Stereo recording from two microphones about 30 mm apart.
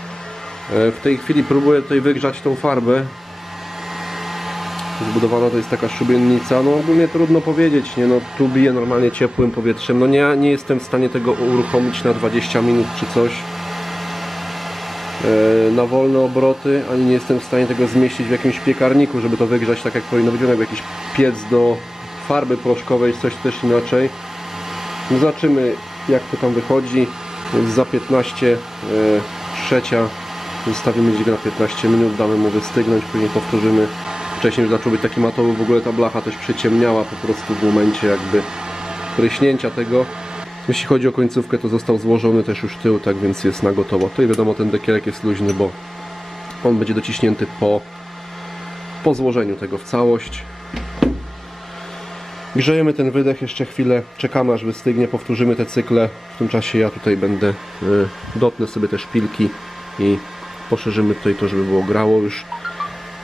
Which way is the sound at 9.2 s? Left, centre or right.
Left.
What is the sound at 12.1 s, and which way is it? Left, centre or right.
Speech, centre.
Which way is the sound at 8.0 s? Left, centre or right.
Centre.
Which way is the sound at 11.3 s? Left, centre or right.
Right.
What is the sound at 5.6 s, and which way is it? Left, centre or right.
Speech, centre.